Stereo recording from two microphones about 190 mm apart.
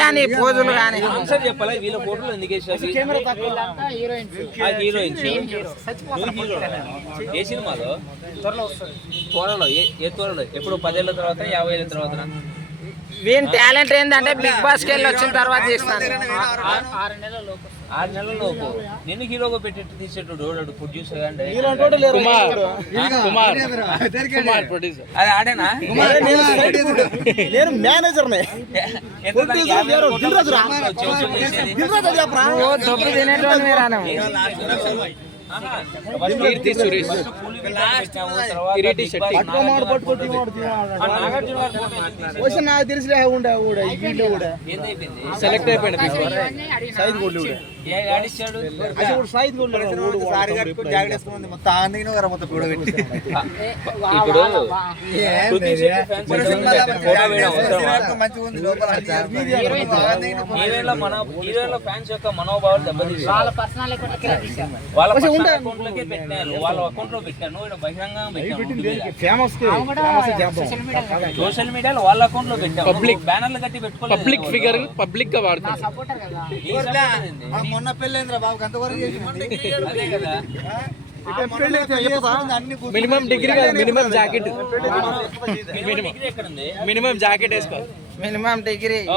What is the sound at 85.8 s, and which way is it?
Speech, 35° left (ahead or behind).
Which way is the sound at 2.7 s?
40° right (ahead or behind).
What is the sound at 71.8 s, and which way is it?
Speech, 15° right (ahead or behind).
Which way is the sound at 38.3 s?
55° left (ahead or behind).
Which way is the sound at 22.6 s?
30° right (ahead or behind).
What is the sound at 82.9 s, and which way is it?
A man's voice, 55° left (ahead or behind).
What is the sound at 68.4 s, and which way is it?
Speech, 45° right (ahead or behind).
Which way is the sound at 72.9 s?
45° left (ahead or behind).